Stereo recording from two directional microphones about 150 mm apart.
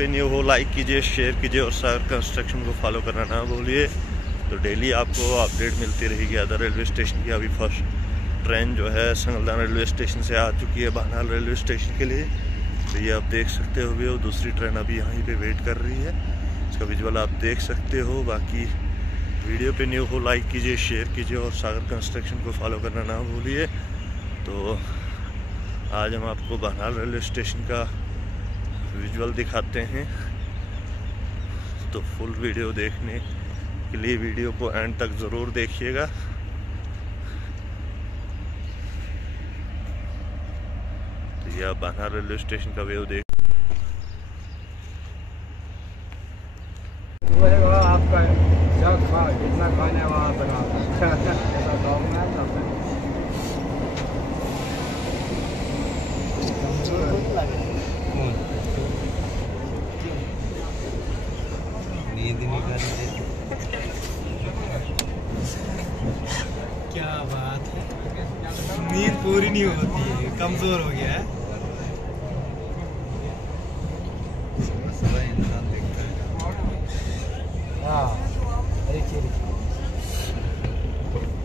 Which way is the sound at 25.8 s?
10° right (ahead or behind).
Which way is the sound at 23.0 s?
5° left (ahead or behind).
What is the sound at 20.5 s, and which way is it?
Speech, 5° right (ahead or behind).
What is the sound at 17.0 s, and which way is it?
Speech, 20° right (ahead or behind).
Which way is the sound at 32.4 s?
5° right (ahead or behind).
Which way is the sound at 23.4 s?
10° right (ahead or behind).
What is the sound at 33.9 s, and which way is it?
Speech, 20° right (ahead or behind).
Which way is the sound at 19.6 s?
5° right (ahead or behind).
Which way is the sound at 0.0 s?
15° right (ahead or behind).